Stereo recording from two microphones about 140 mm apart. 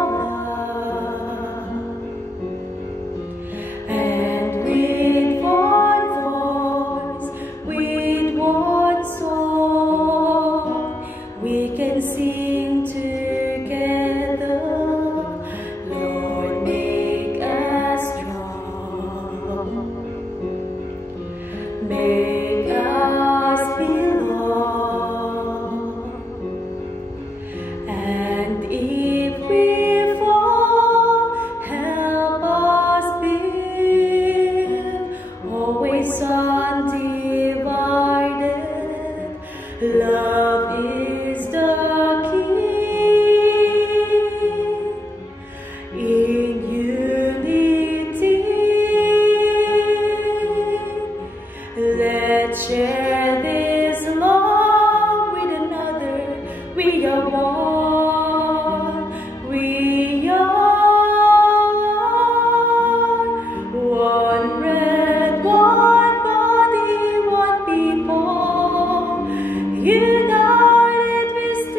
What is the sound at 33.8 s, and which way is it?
Music, 15° right (ahead or behind).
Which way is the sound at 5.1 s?
20° left (ahead or behind).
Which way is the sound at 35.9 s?
15° left (ahead or behind).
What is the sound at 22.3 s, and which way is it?
Mantra, 15° left (ahead or behind).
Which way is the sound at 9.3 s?
20° left (ahead or behind).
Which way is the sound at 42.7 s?
15° right (ahead or behind).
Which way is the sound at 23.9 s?
15° left (ahead or behind).